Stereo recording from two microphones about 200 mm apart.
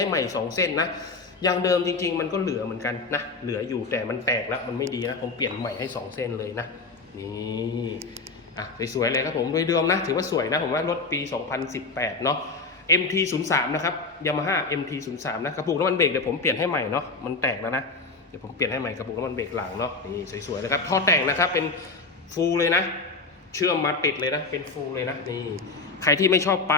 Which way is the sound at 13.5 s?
15° left (ahead or behind).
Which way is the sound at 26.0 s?
15° left (ahead or behind).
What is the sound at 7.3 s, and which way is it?
Mantra, 20° left (ahead or behind).